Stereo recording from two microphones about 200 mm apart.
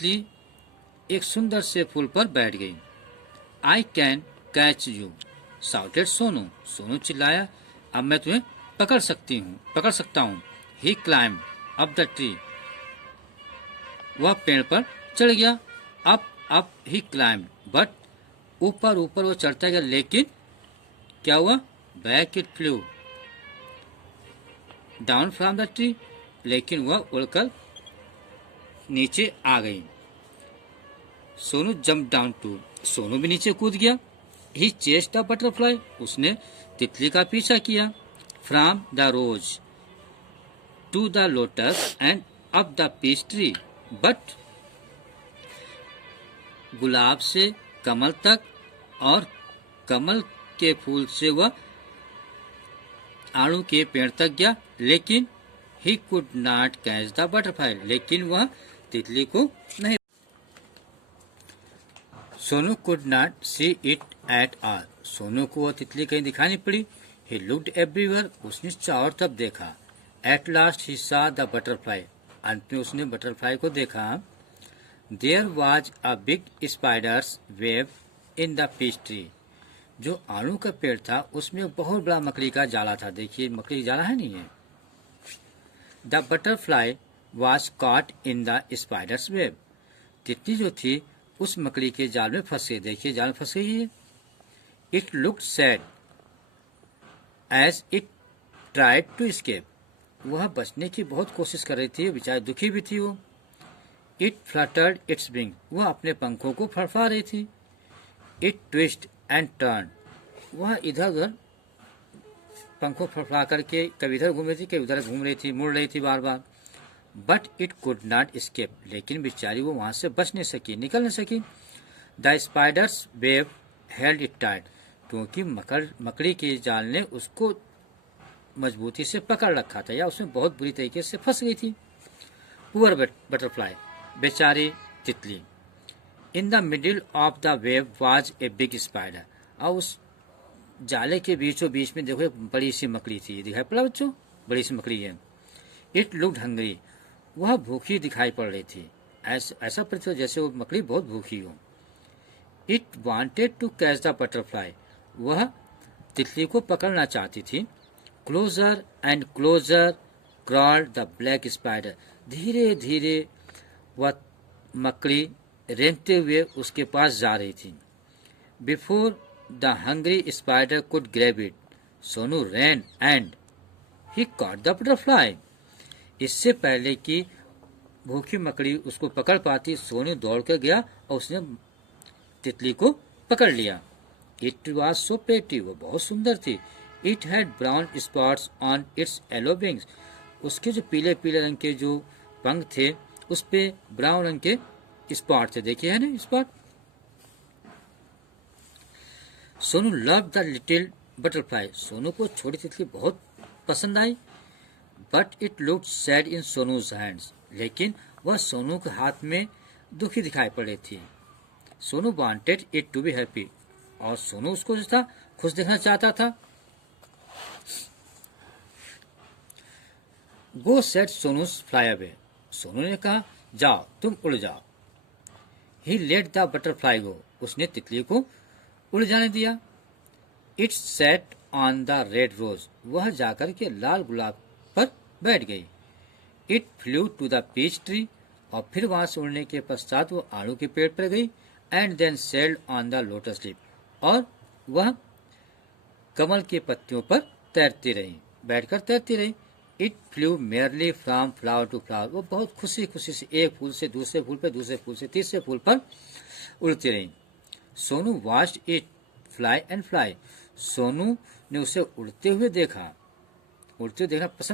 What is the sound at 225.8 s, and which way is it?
Speech, 50° left (ahead or behind).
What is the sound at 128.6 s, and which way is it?
Speech, 55° left (ahead or behind).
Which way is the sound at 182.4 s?
60° left (ahead or behind).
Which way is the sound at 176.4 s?
55° left (ahead or behind).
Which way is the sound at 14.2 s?
55° left (ahead or behind).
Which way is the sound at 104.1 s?
55° left (ahead or behind).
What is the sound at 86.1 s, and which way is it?
Speech, 55° left (ahead or behind).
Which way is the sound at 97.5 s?
55° left (ahead or behind).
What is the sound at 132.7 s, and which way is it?
Speech, 55° left (ahead or behind).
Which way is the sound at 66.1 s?
55° left (ahead or behind).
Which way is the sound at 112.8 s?
55° left (ahead or behind).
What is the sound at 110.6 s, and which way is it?
Speech, 55° left (ahead or behind).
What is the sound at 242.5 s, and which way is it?
Speech, 50° left (ahead or behind).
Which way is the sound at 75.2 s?
55° left (ahead or behind).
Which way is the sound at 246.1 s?
50° left (ahead or behind).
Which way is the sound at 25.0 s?
55° left (ahead or behind).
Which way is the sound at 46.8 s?
55° left (ahead or behind).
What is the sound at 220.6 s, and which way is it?
Speech, 50° left (ahead or behind).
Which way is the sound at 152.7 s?
50° left (ahead or behind).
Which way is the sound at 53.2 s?
55° left (ahead or behind).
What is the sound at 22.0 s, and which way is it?
Speech, 55° left (ahead or behind).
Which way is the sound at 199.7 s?
55° left (ahead or behind).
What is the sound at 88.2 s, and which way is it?
Speech, 55° left (ahead or behind).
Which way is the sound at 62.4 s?
55° left (ahead or behind).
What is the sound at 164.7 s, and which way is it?
Speech, 55° left (ahead or behind).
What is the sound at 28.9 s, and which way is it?
Speech, 50° left (ahead or behind).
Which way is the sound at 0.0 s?
55° left (ahead or behind).